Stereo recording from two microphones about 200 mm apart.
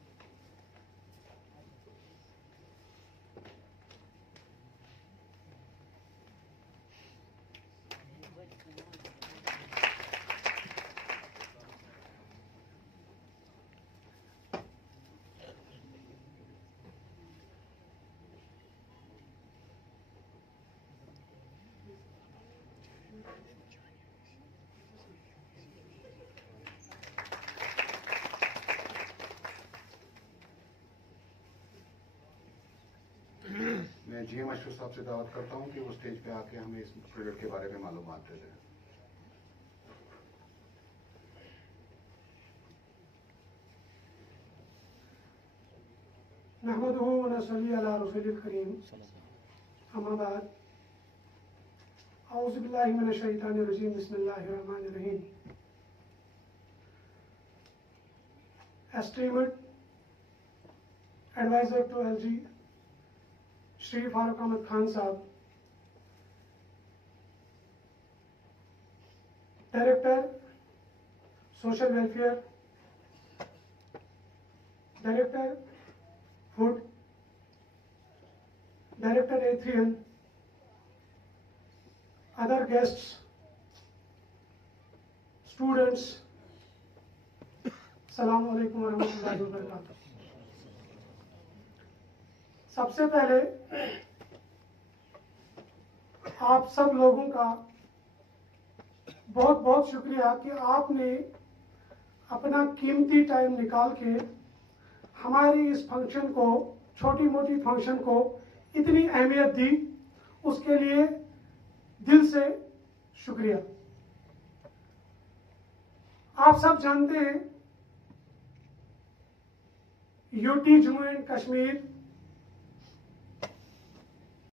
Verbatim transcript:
मैं G M Ashraf साहब से दावत करता हूं कि वो स्टेज पे आके हमें इस प्रोजेक्ट के बारे में मालूमात दे दें। नहमदुहु व नसल्ली अला रसूलिल करीम, अम्मा बाद, औज़ु बिल्लाहि मिनश शैतानिर रजीम, बिस्मिल्लाहिर रहमानिर रहीम। Esteemed advisor to L G, Shri Farooq Ahmad Khan Sahab, Director, Social Welfare, Director, Food, Director A three N, other guests, students, Assalamu alaikum warahmatullahi wabarakatuh। सबसे पहले आप सब लोगों का बहुत बहुत शुक्रिया कि आपने अपना कीमती टाइम निकाल के हमारी इस फंक्शन को, छोटी मोटी फंक्शन को इतनी अहमियत दी, उसके लिए दिल से शुक्रिया। आप सब जानते हैं यूटी जम्मू एंड कश्मीर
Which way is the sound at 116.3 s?
15° left (ahead or behind).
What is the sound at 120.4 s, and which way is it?
Speech, 20° left (ahead or behind).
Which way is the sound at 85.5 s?
15° left (ahead or behind).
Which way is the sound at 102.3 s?
15° left (ahead or behind).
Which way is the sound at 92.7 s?
15° left (ahead or behind).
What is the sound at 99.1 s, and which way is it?
Speech, 15° left (ahead or behind).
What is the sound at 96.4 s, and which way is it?
A woman's voice, 15° left (ahead or behind).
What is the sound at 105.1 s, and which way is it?
Speech, 20° left (ahead or behind).